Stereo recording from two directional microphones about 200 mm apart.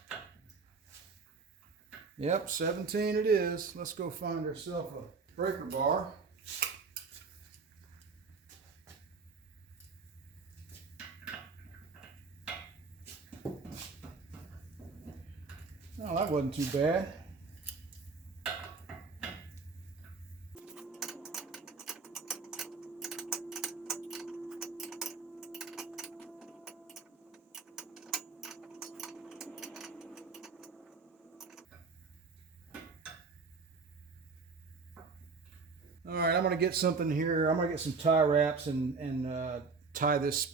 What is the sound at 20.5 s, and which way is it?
Mechanisms, 5° right (ahead or behind).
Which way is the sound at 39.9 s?
45° right (ahead or behind).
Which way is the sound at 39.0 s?
35° right (ahead or behind).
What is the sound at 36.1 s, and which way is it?
Speech, 50° right (ahead or behind).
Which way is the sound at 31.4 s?
Centre (ahead or behind).